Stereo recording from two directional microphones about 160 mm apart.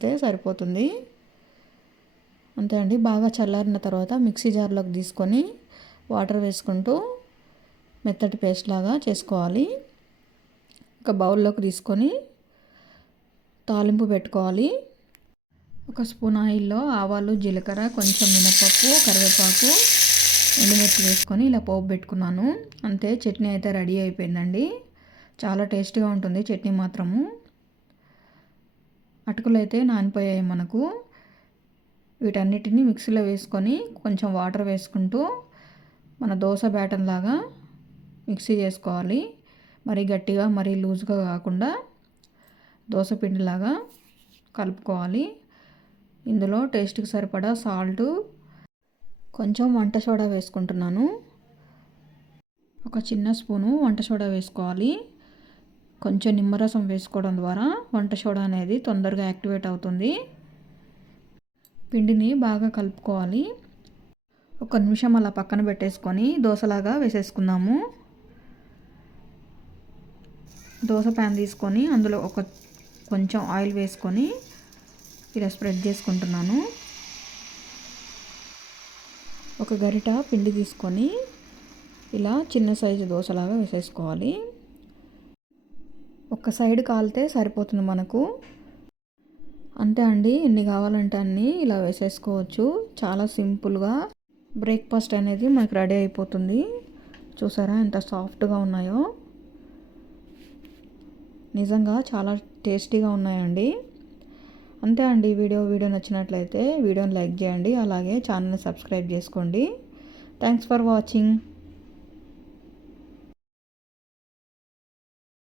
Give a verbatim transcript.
వేస్తే సరిపోతుంది. అంతే అండి. బాగా చల్లారిన తర్వాత మిక్సీ జార్లోకి తీసుకొని వాటర్ వేసుకుంటూ మెత్తటి పేస్ట్ లాగా చేసుకోవాలి. ఒక బౌల్లోకి తీసుకొని తాలింపు పెట్టుకోవాలి. ఒక స్పూన్ ఆయిల్లో ఆవాలు, జీలకర్ర, కొంచెం మినపప్పు, కరివేపాకు, ఎండుమిర్చి వేసుకొని ఇలా పోపు పెట్టుకున్నాను. అంతే, చట్నీ అయితే రెడీ అయిపోయిందండి. చాలా టేస్టీగా ఉంటుంది చట్నీ మాత్రము. అటుకులు అయితే నానిపోయాయి మనకు. వీటన్నిటిని మిక్సీలో వేసుకొని కొంచెం వాటర్ వేసుకుంటూ మన దోశ బ్యాటర్ లాగా మిక్సీ చేసుకోవాలి. మరీ గట్టిగా మరీ లూజ్గా కాకుండా దోశ పిండిలాగా కలుపుకోవాలి. ఇందులో టేస్ట్కి సరిపడా సాల్టు, కొంచెం వంట సోడా వేసుకుంటున్నాను. ఒక చిన్న స్పూను వంట సోడా వేసుకోవాలి. కొంచెం నిమ్మరసం వేసుకోవడం ద్వారా వంట సోడా అనేది తొందరగా యాక్టివేట్ అవుతుంది. పిండిని బాగా కలుపుకోవాలి. ఒక నిమిషం అలా పక్కన పెట్టేసుకొని దోశలాగా వేసేసుకుందాము. దోశ ప్యాన్ తీసుకొని అందులో ఒక కొంచెం ఆయిల్ వేసుకొని ఇలా స్ప్రెడ్ చేసుకుంటున్నాను. ఒక గరిట పిండి తీసుకొని ఇలా చిన్న సైజు దోశలాగా వేసేసుకోవాలి. ఒక సైడ్ కాలితే సరిపోతుంది మనకు. అంతే అండి, ఎన్ని కావాలంటే అన్నీ ఇలా వేసేసుకోవచ్చు. చాలా సింపుల్గా బ్రేక్ఫాస్ట్ అనేది మనకు రెడీ అయిపోతుంది. చూసారా ఎంత సాఫ్ట్గా ఉన్నాయో. నిజంగా చాలా టేస్టీగా ఉన్నాయండి. అంతే అండి. వీడియో వీడియో నచ్చినట్లయితే వీడియోని లైక్ చేయండి. అలాగే ఛానల్ని సబ్స్క్రైబ్ చేసుకోండి. Thanks for watching.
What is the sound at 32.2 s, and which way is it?
Speech, 25° right (ahead or behind).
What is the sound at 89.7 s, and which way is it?
A woman's voice, 30° right (ahead or behind).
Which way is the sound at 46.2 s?
25° right (ahead or behind).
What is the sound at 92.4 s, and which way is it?
Speech, 30° right (ahead or behind).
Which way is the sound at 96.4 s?
30° right (ahead or behind).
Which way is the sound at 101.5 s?
30° right (ahead or behind).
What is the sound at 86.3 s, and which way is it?
A woman's voice, 25° right (ahead or behind).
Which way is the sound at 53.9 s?
30° right (ahead or behind).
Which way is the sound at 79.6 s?
30° right (ahead or behind).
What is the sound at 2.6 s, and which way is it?
A woman's voice, 30° right (ahead or behind).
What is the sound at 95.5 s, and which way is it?
Speech, 5° right (ahead or behind).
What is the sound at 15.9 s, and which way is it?
A woman's voice, 30° right (ahead or behind).